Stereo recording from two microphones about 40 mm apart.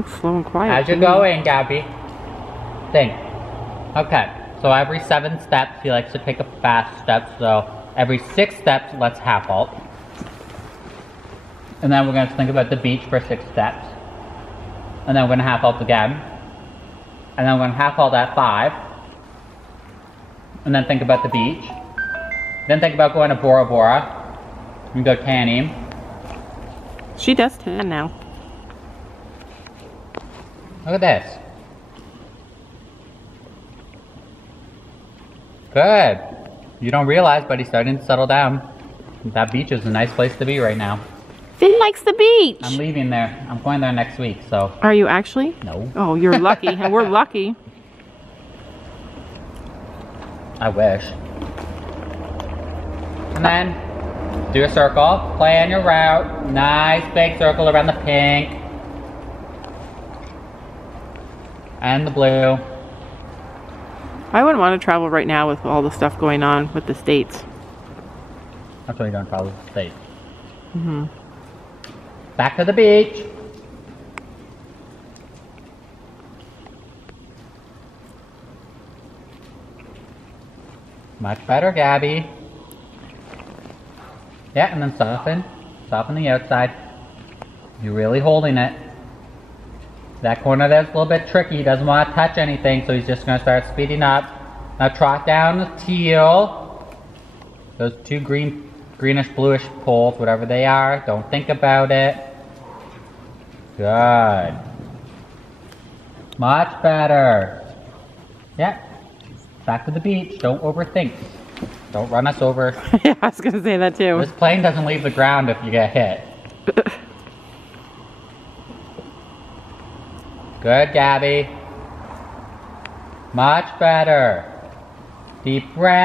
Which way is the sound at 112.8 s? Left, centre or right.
Centre.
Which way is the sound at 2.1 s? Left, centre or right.
Centre.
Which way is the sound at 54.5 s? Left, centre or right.
Left.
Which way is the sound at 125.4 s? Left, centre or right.
Left.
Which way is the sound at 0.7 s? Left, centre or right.
Left.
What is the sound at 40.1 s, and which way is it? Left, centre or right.
Speech, left.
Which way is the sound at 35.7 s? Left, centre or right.
Left.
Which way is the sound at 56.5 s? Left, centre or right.
Left.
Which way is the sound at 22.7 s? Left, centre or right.
Left.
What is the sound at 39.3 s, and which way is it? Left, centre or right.
Speech, left.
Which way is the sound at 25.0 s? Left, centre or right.
Left.